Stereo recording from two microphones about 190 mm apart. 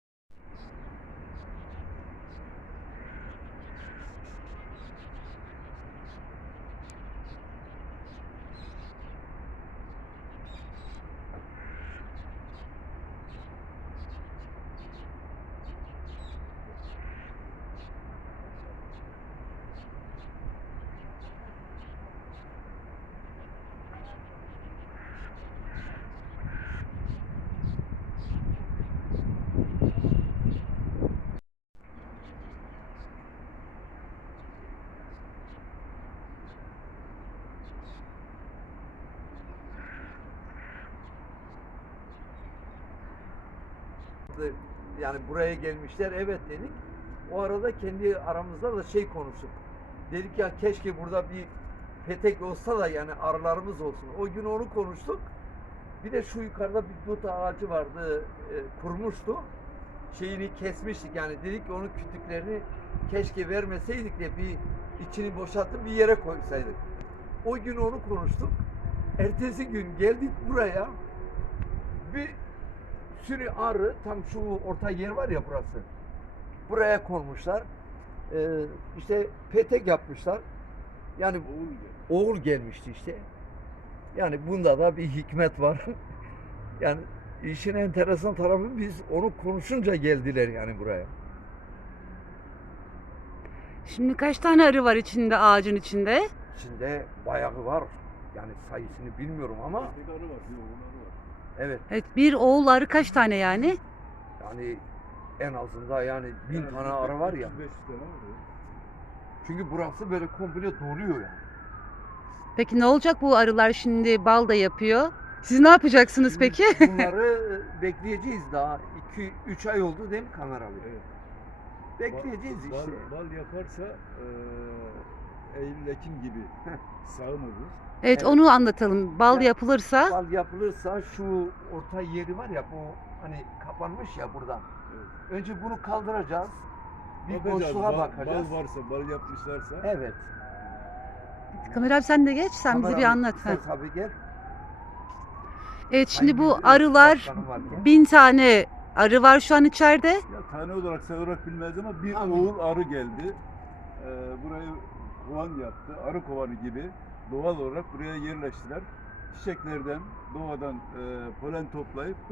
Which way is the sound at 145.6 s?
5° right (ahead or behind).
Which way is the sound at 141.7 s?
10° left (ahead or behind).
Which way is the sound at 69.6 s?
10° right (ahead or behind).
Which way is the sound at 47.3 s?
10° right (ahead or behind).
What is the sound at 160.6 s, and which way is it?
Speech, 5° left (ahead or behind).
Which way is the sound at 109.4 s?
5° right (ahead or behind).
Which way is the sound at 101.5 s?
10° right (ahead or behind).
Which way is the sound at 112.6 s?
Centre (ahead or behind).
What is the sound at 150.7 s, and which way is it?
Speech, 10° left (ahead or behind).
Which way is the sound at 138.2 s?
60° left (ahead or behind).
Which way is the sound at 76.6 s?
10° right (ahead or behind).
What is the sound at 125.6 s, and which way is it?
Speech, 50° left (ahead or behind).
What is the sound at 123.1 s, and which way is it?
Speech, 55° left (ahead or behind).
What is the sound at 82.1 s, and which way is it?
Speech, 35° right (ahead or behind).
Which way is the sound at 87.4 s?
50° right (ahead or behind).